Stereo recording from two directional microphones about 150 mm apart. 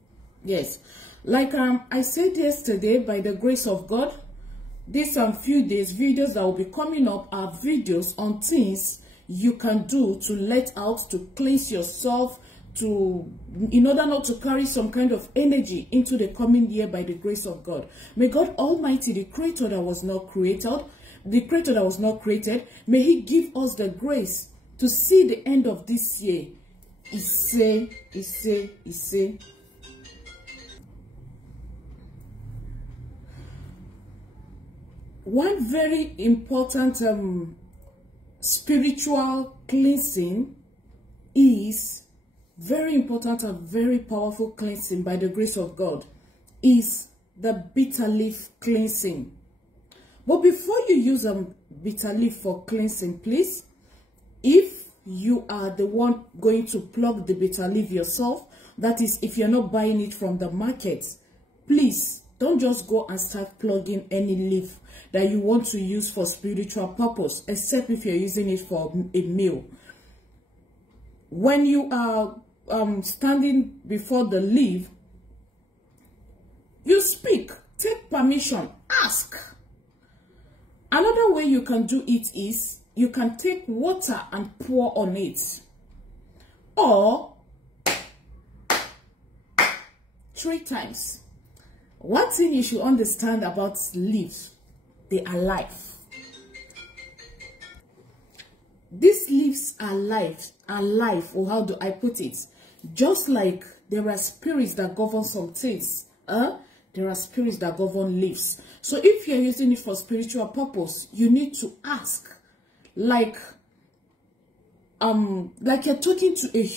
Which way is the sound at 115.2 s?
15° left (ahead or behind).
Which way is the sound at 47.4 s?
15° left (ahead or behind).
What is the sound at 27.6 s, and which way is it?
A woman's voice, 55° left (ahead or behind).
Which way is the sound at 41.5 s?
20° left (ahead or behind).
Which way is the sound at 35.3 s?
15° left (ahead or behind).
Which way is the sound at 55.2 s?
15° left (ahead or behind).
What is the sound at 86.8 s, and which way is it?
A woman's voice, 15° left (ahead or behind).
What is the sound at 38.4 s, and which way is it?
A woman's voice, 15° left (ahead or behind).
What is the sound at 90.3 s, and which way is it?
A woman's voice, 15° left (ahead or behind).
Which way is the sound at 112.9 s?
20° left (ahead or behind).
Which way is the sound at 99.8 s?
20° left (ahead or behind).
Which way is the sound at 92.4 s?
15° left (ahead or behind).